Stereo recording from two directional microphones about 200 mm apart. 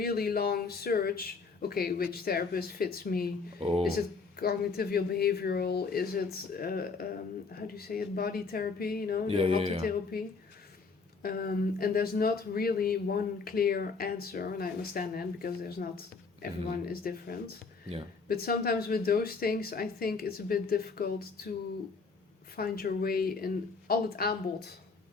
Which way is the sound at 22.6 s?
50° left (ahead or behind).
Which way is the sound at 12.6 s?
50° left (ahead or behind).